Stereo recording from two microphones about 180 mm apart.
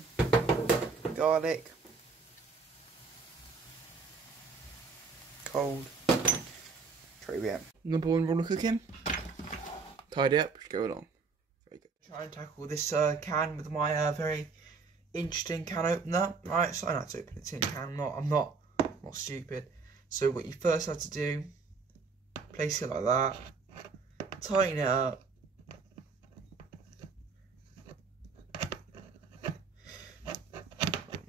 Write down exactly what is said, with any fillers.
garlic, cold, tray we have. Number one rule of cooking, tidy up, just go along. Very good. Try and tackle this uh, can with my uh, very interesting can opener. Right, so I know how to open a tin can. I'm not, I'm not, I'm not stupid. So what you first have to do, place it like that, tighten it up.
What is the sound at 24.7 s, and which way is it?
Speech, 20° left (ahead or behind).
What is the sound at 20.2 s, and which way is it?
Speech, 25° left (ahead or behind).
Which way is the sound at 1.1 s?
5° right (ahead or behind).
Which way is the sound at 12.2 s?
25° left (ahead or behind).